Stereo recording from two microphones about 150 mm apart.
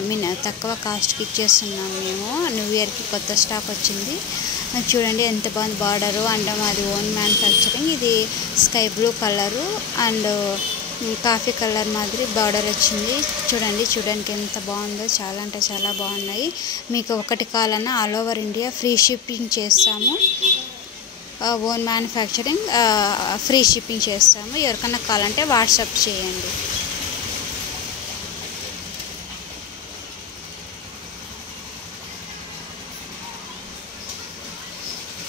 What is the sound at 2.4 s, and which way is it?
Speech, 20° left (ahead or behind).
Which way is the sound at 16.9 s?
20° left (ahead or behind).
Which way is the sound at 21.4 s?
25° left (ahead or behind).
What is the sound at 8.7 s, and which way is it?
Speech, 20° left (ahead or behind).